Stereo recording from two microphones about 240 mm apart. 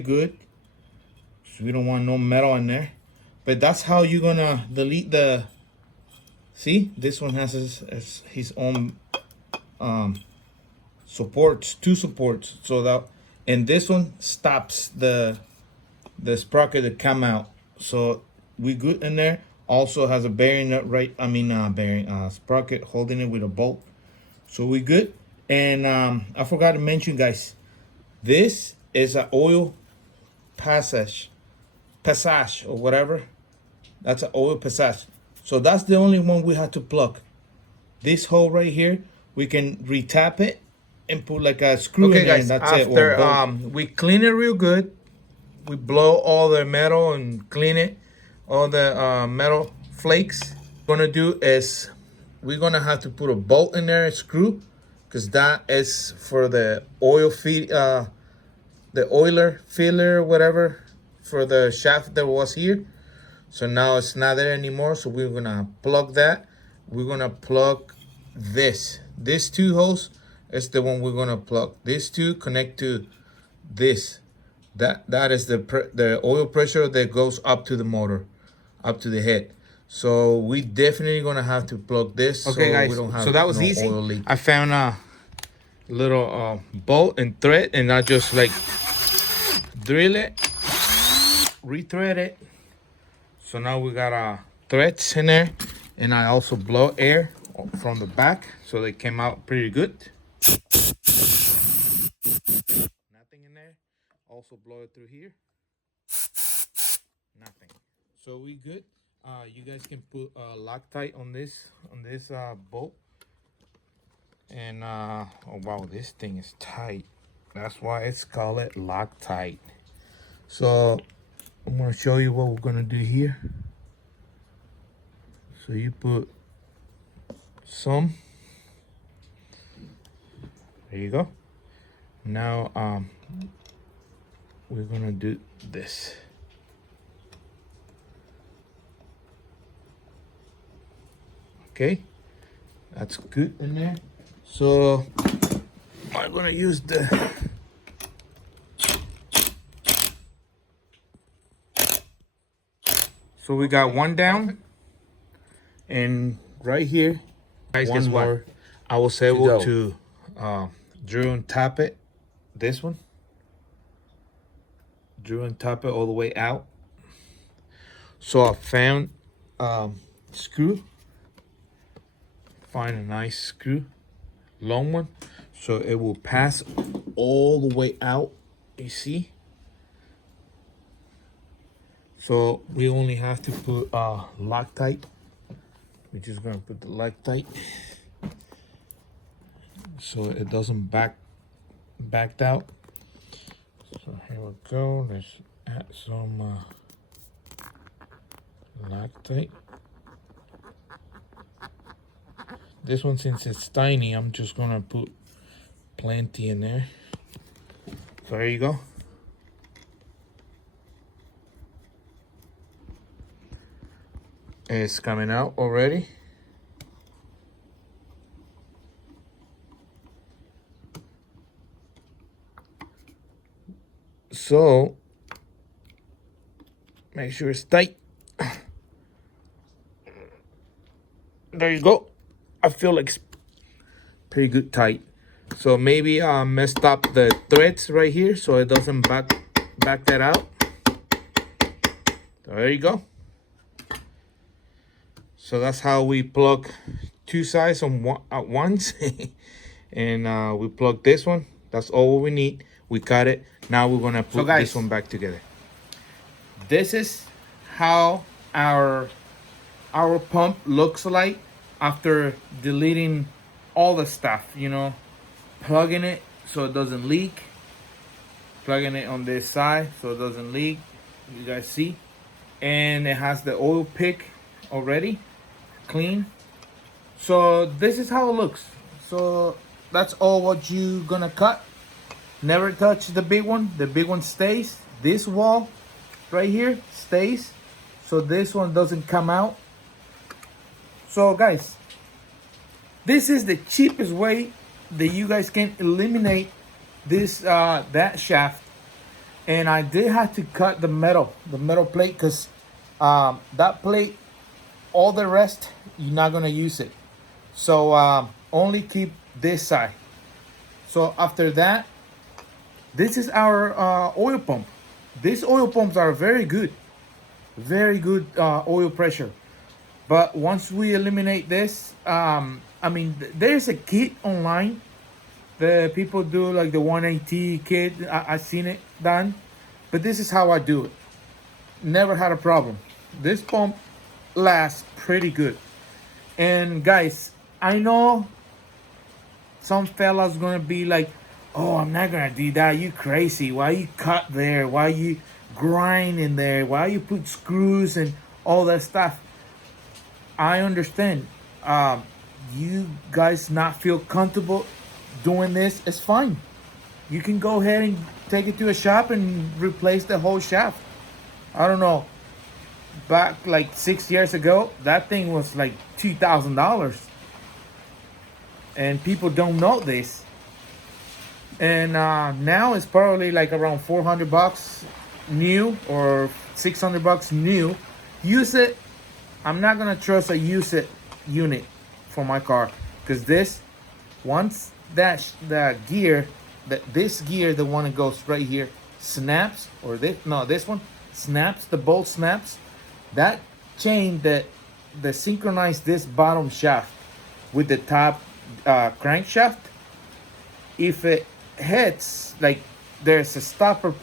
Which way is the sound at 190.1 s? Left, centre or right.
Left.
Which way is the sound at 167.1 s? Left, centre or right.
Centre.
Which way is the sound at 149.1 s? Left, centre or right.
Right.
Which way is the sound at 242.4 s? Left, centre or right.
Centre.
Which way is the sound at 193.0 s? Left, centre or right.
Left.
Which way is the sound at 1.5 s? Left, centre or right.
Right.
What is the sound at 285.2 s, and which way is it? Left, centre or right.
Speech, centre.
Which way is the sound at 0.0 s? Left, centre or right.
Right.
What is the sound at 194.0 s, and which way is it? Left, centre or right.
Speech, left.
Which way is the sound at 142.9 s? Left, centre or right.
Centre.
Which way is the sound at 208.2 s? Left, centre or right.
Centre.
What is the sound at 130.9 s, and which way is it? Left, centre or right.
Speech, centre.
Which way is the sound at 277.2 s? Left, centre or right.
Centre.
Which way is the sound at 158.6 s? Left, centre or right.
Centre.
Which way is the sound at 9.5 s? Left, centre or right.
Right.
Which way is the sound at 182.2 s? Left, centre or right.
Centre.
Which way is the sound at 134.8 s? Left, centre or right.
Centre.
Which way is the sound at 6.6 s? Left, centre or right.
Right.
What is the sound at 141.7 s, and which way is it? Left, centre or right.
Speech, centre.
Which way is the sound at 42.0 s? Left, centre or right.
Centre.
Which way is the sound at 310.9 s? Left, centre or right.
Centre.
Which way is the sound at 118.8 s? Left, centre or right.
Centre.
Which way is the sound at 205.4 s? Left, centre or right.
Left.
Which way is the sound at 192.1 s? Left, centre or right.
Left.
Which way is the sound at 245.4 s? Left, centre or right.
Centre.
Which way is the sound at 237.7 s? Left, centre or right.
Centre.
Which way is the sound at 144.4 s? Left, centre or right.
Left.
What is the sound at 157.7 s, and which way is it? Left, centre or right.
Speech, centre.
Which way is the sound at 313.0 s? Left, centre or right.
Centre.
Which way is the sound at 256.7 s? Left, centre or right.
Centre.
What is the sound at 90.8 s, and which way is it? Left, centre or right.
Drill, centre.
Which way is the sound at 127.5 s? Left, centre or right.
Centre.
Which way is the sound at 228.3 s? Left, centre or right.
Centre.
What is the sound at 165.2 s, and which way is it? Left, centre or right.
Speech, centre.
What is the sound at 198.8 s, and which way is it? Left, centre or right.
Speech, left.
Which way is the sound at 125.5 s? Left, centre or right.
Centre.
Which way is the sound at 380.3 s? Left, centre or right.
Centre.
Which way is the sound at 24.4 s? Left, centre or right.
Right.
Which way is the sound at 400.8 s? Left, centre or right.
Centre.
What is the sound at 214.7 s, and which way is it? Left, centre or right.
Speech, centre.